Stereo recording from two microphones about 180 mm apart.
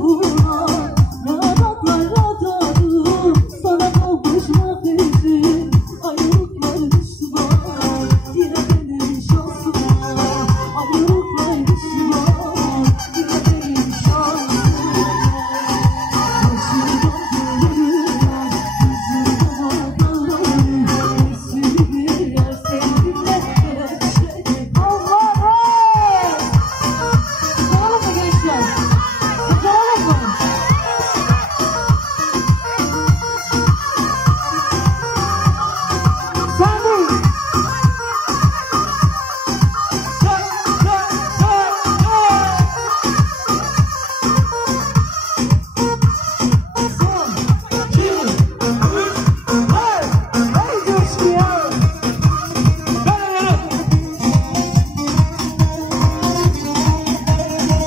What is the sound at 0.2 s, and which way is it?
Music, 15° left (ahead or behind).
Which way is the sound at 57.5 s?
15° right (ahead or behind).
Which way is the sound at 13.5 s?
25° left (ahead or behind).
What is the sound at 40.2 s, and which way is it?
Music, 25° right (ahead or behind).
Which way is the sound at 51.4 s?
30° right (ahead or behind).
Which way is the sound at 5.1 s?
35° left (ahead or behind).